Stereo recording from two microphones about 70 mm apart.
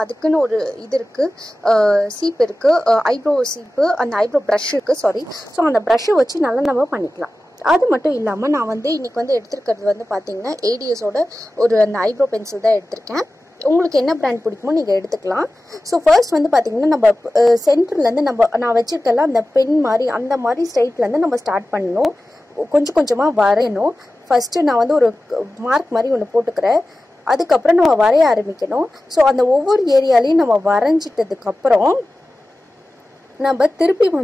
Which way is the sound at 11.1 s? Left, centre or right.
Centre.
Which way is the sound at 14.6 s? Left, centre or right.
Right.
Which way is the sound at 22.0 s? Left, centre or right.
Centre.